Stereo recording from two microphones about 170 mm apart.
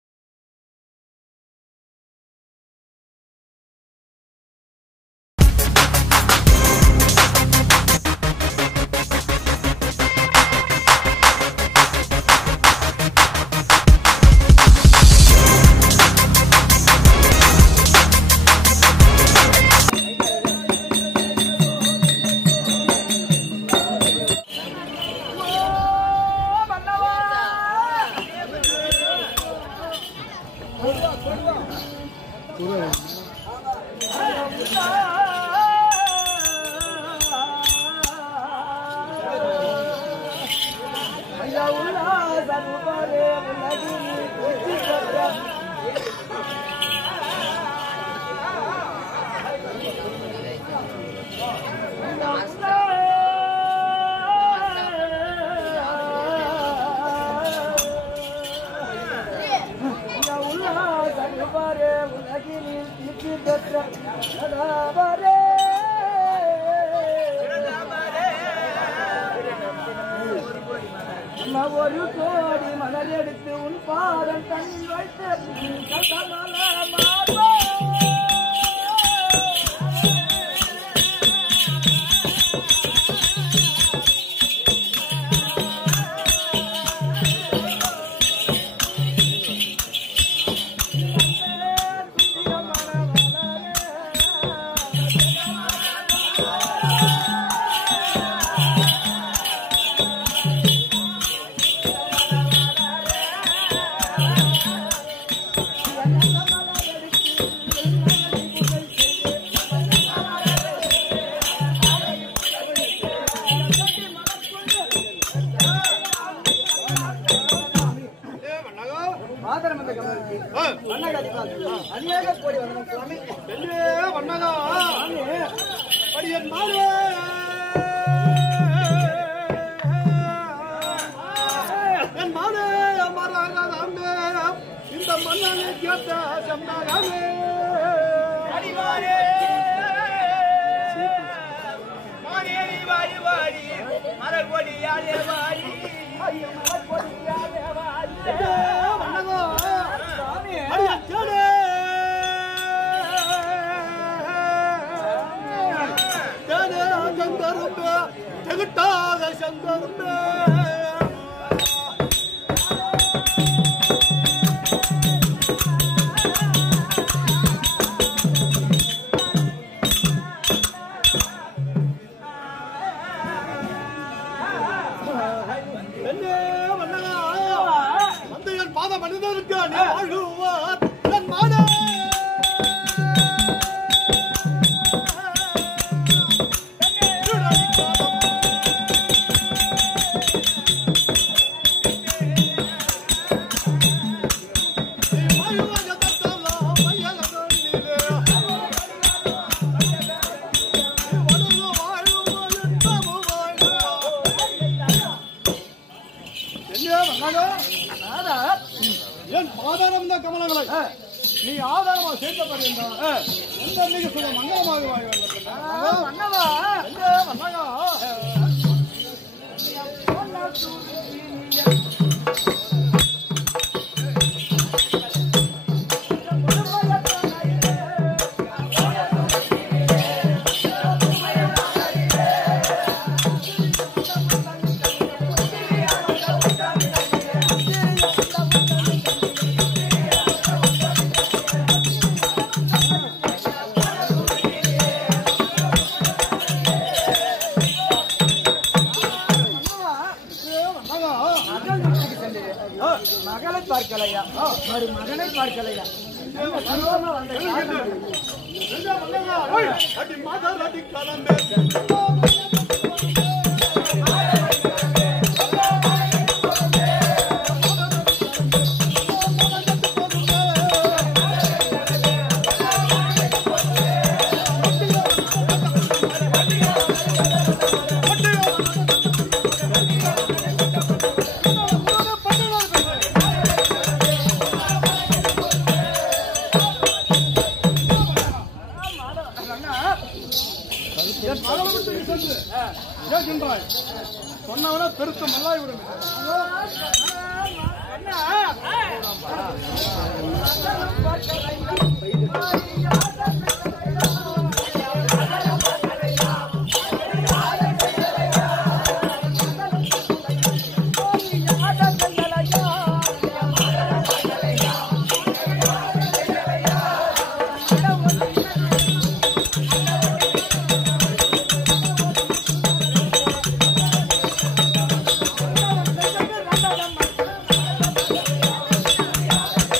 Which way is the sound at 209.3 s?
35° left (ahead or behind).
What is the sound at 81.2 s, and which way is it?
Music, 5° left (ahead or behind).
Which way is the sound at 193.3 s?
5° left (ahead or behind).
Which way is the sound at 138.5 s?
5° left (ahead or behind).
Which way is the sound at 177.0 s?
Centre (ahead or behind).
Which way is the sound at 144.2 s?
5° left (ahead or behind).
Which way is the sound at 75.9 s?
10° right (ahead or behind).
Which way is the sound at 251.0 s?
30° left (ahead or behind).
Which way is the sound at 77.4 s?
10° right (ahead or behind).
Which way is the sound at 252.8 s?
15° left (ahead or behind).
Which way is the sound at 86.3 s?
10° left (ahead or behind).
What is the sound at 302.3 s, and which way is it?
Music, centre (ahead or behind).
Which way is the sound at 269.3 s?
5° right (ahead or behind).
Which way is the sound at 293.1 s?
25° left (ahead or behind).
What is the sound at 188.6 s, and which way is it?
Music, 5° left (ahead or behind).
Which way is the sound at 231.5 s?
Centre (ahead or behind).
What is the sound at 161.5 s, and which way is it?
Music, 5° left (ahead or behind).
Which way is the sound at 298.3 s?
10° right (ahead or behind).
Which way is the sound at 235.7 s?
Centre (ahead or behind).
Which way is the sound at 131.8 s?
10° right (ahead or behind).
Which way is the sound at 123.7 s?
5° right (ahead or behind).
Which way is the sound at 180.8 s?
Centre (ahead or behind).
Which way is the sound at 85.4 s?
10° right (ahead or behind).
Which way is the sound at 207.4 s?
15° left (ahead or behind).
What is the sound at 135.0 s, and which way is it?
Chatter, 10° right (ahead or behind).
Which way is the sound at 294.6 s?
10° left (ahead or behind).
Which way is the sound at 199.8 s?
5° left (ahead or behind).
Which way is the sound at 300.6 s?
10° right (ahead or behind).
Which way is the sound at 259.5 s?
Centre (ahead or behind).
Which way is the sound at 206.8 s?
Centre (ahead or behind).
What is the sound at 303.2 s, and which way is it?
Music, 10° left (ahead or behind).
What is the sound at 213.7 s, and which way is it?
Speech, 40° right (ahead or behind).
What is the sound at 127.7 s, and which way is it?
Music, 5° right (ahead or behind).